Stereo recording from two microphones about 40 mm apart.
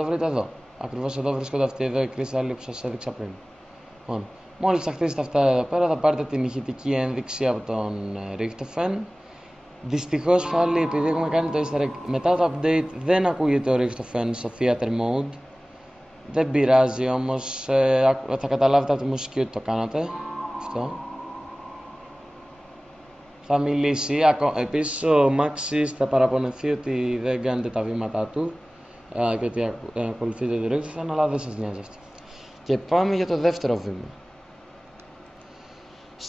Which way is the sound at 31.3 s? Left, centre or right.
Right.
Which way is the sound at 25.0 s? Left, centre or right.
Right.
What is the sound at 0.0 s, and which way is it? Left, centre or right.
A man's voice, centre.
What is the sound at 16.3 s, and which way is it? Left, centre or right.
A man's voice, right.